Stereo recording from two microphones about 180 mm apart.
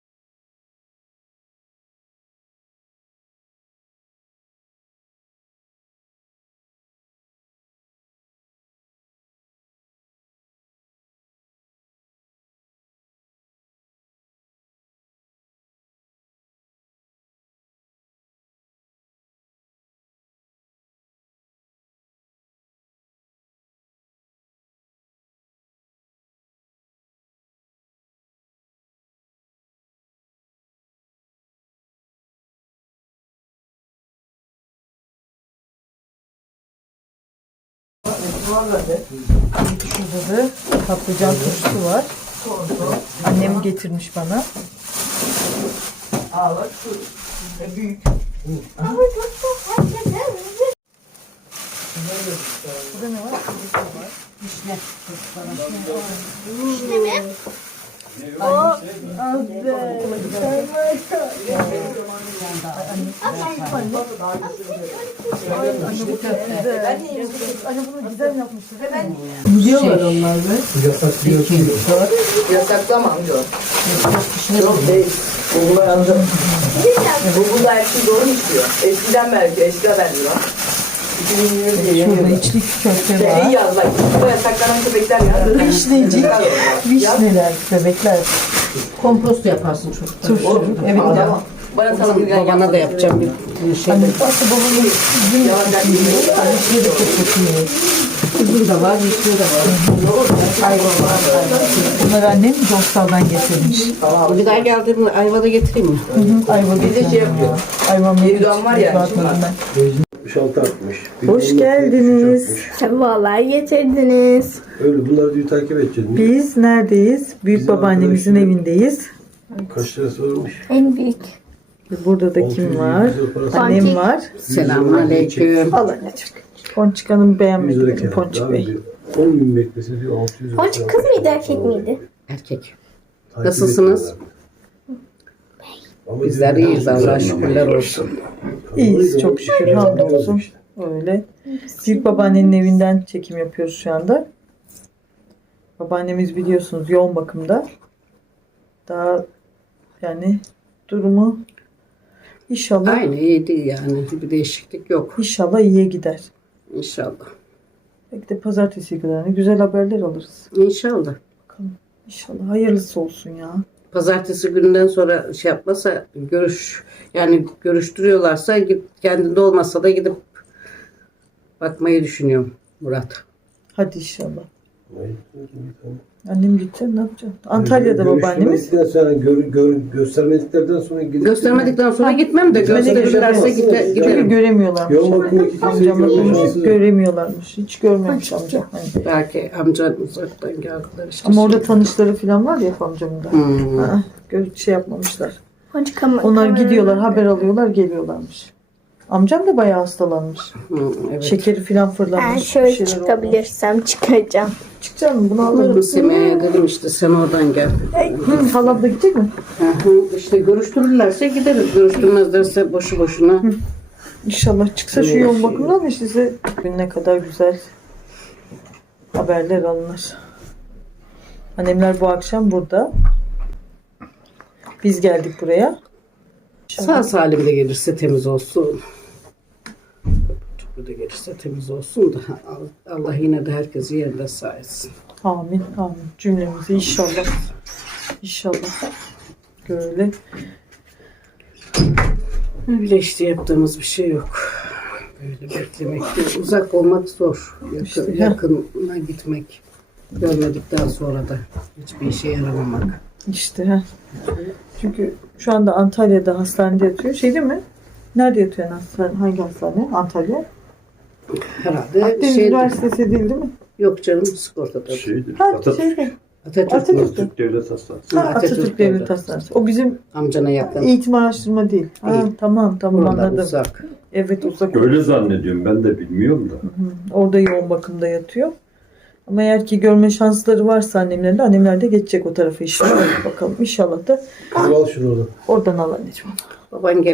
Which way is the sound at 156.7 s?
20° left (ahead or behind).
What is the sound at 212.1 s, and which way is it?
Speech, 20° left (ahead or behind).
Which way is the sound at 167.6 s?
20° left (ahead or behind).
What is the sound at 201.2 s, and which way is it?
Speech, 10° right (ahead or behind).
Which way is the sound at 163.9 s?
20° left (ahead or behind).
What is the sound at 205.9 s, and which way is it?
Speech, 20° left (ahead or behind).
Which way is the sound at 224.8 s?
5° right (ahead or behind).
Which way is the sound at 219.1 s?
Centre (ahead or behind).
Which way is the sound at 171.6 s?
20° left (ahead or behind).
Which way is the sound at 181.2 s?
20° left (ahead or behind).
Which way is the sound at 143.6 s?
10° right (ahead or behind).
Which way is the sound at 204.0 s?
10° left (ahead or behind).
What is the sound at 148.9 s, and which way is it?
Speech, 5° right (ahead or behind).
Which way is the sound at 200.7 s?
15° left (ahead or behind).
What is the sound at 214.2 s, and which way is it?
Speech, 5° right (ahead or behind).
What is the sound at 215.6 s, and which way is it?
Speech, 5° right (ahead or behind).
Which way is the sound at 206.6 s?
35° left (ahead or behind).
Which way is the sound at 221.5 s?
5° right (ahead or behind).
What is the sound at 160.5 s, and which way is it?
Speech, 20° left (ahead or behind).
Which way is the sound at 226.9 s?
20° left (ahead or behind).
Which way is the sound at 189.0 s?
20° left (ahead or behind).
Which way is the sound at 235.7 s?
Centre (ahead or behind).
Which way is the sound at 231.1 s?
20° left (ahead or behind).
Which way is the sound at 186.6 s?
5° right (ahead or behind).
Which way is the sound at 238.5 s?
25° right (ahead or behind).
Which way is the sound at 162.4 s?
5° right (ahead or behind).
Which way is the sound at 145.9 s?
5° right (ahead or behind).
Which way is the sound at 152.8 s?
20° left (ahead or behind).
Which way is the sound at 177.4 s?
10° right (ahead or behind).